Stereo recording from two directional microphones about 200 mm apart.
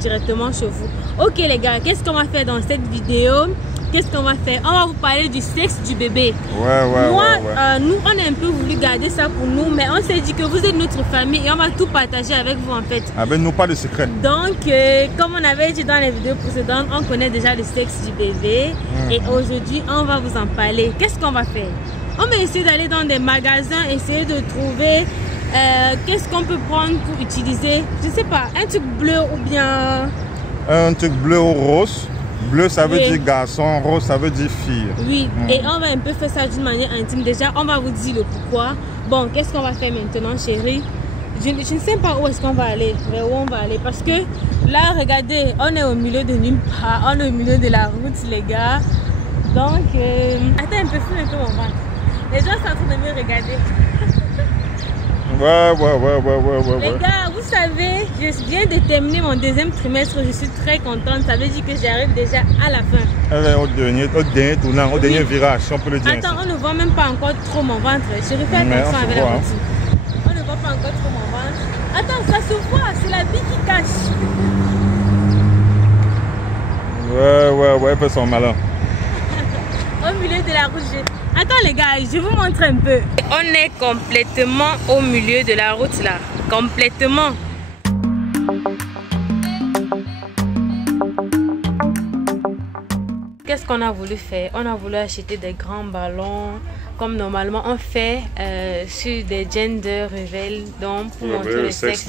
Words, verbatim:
directement chez vous. Ok les gars, qu'est-ce qu'on va faire dans cette vidéo? Qu'est-ce qu'on va faire? On va vous parler du sexe du bébé. Ouais, ouais, Moi, ouais, ouais. Euh, nous, on a un peu voulu garder ça pour nous, mais on s'est dit que vous êtes notre famille et on va tout partager avec vous en fait. Avec nous, pas de secret. Donc, euh, comme on avait dit dans les vidéos précédentes, on connaît déjà le sexe du bébé. Mmh. Et aujourd'hui, on va vous en parler. Qu'est-ce qu'on va faire? On va essayer d'aller dans des magasins, essayer de trouver euh, qu'est-ce qu'on peut prendre pour utiliser. Je sais pas, un truc bleu ou bien... Un truc bleu ou rose. Bleu, ça veut oui. dire garçon, rose, ça veut dire fille. Oui, mmh. et on va un peu faire ça d'une manière intime. Déjà, on va vous dire le pourquoi. Bon, qu'est-ce qu'on va faire maintenant, chérie? Je, je ne sais pas où est-ce qu'on va aller, vers où on va aller. Parce que là, regardez, on est au milieu de nulle part. On est au milieu de la route, les gars. Donc, euh... attends un peu, fous un peu mon ventre. Les gens sont en train de me regarder. Ouais, ouais, ouais, ouais, ouais, ouais. Les gars, vous savez, je viens de terminer mon deuxième trimestre, je suis très contente. Ça veut dire que j'arrive déjà à la fin. Ouais, au dernier, au dernier tournant, au oui. dernier virage, on peut le dire. Attends, ainsi. On ne voit même pas encore trop mon ventre. Je refais attention avec la routine. Hein. On ne voit pas encore trop mon ventre. Attends, ça se voit, c'est la bille qui cache. Ouais, ouais, ouais, fait son malin. Au milieu de la route, je... Attends les gars, je vous montre un peu. On est complètement au milieu de la route là. Complètement. Qu'est-ce qu'on a voulu faire? On a voulu acheter des grands ballons. Comme normalement on fait euh, sur des gender reveal. Donc pour montrer le sexe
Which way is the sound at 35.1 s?
90° left.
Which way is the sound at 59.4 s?
90° left.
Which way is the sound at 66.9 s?
30° left (ahead or behind).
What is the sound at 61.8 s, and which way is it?
Speech, 15° left (ahead or behind).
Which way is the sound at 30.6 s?
20° left (ahead or behind).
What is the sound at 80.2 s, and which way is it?
Speech, 15° left (ahead or behind).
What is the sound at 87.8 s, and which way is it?
Music, centre (ahead or behind).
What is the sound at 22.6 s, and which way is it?
Speech, 90° left.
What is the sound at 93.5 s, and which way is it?
A woman's voice, 5° right (ahead or behind).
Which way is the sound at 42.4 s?
25° left (ahead or behind).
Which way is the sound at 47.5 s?
15° left (ahead or behind).